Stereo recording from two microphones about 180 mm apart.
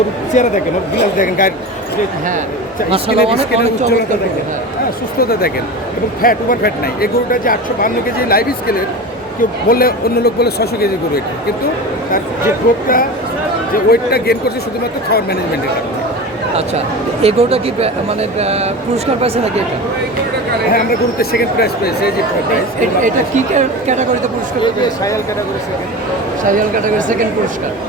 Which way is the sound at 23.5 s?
40° right (ahead or behind).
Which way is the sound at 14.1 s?
60° left (ahead or behind).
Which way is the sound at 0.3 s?
40° left (ahead or behind).